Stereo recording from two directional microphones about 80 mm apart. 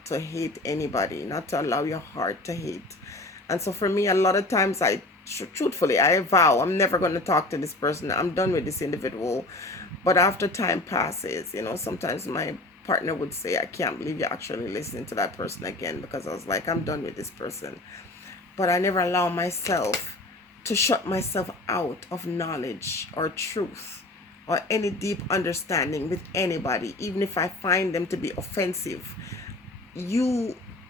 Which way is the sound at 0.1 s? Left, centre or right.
Left.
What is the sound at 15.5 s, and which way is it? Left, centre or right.
Speech, left.